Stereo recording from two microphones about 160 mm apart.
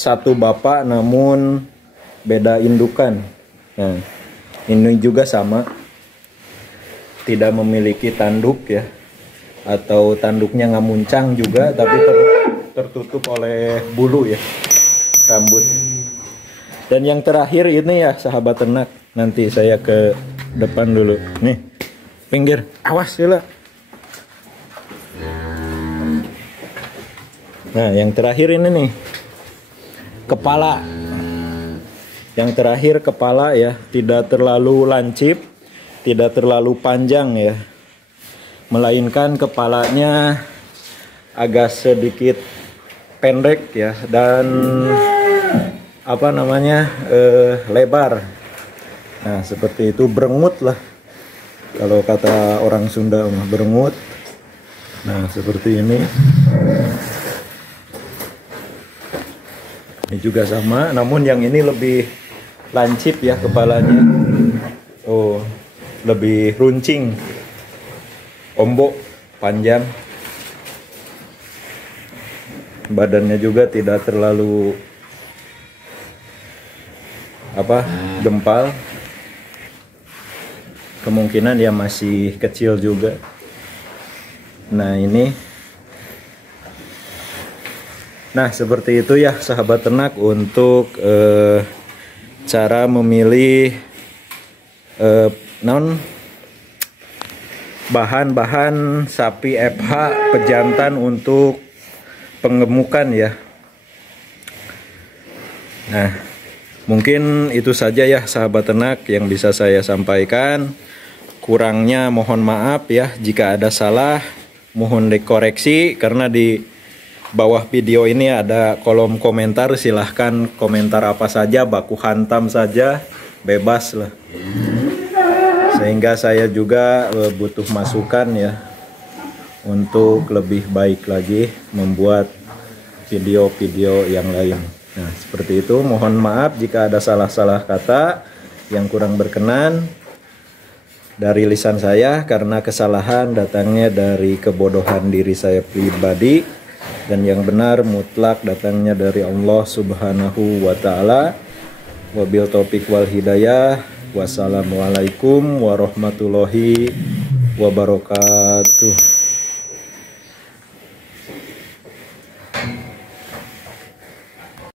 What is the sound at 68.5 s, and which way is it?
Speech, 10° left (ahead or behind).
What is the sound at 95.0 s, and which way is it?
Speech, centre (ahead or behind).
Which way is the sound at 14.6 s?
Centre (ahead or behind).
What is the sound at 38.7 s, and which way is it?
Speech, 25° left (ahead or behind).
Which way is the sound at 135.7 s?
Centre (ahead or behind).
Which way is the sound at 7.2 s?
15° left (ahead or behind).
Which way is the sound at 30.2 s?
25° left (ahead or behind).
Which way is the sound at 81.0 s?
Centre (ahead or behind).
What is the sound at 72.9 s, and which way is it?
Speech, 5° right (ahead or behind).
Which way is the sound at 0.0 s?
25° left (ahead or behind).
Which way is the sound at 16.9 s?
30° left (ahead or behind).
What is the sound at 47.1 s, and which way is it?
Speech, 5° left (ahead or behind).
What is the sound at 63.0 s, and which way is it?
Speech, 20° left (ahead or behind).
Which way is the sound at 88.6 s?
Centre (ahead or behind).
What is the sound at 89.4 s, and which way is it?
Speech, 20° left (ahead or behind).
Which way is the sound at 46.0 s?
5° left (ahead or behind).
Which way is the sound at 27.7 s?
25° left (ahead or behind).